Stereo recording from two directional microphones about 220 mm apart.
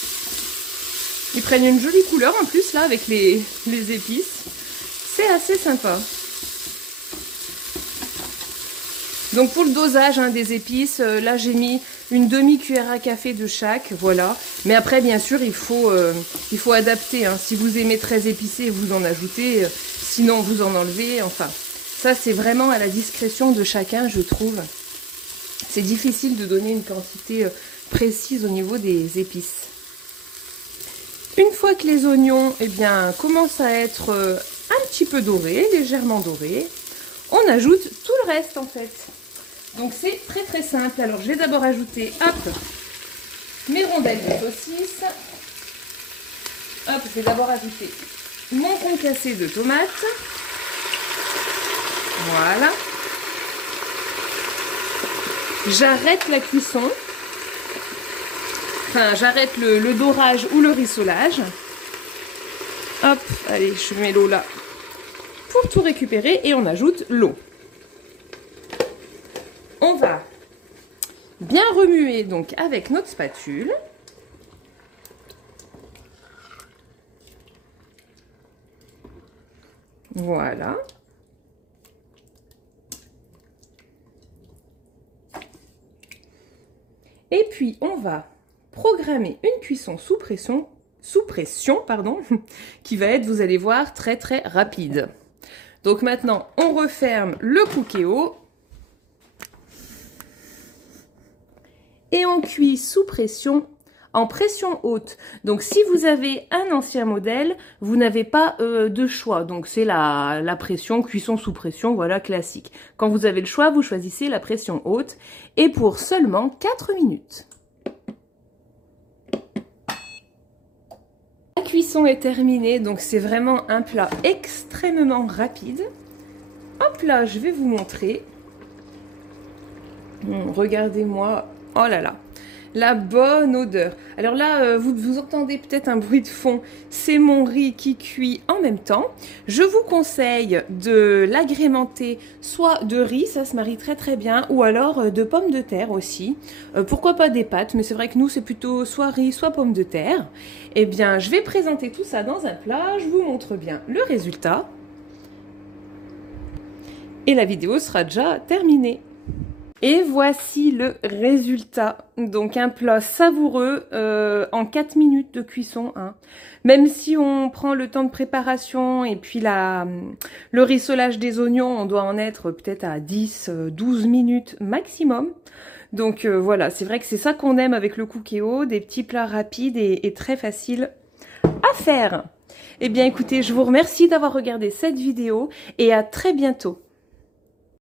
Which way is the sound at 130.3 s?
40° right (ahead or behind).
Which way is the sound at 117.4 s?
5° left (ahead or behind).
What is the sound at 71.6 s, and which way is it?
Speech, 40° right (ahead or behind).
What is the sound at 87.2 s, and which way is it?
Speech, 40° right (ahead or behind).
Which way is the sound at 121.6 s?
20° right (ahead or behind).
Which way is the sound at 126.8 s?
45° right (ahead or behind).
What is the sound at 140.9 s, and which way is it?
A woman's voice, 50° right (ahead or behind).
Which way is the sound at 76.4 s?
Centre (ahead or behind).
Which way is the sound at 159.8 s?
10° left (ahead or behind).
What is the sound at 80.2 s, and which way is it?
Speech, 45° right (ahead or behind).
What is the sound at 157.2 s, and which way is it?
A woman's voice, 35° right (ahead or behind).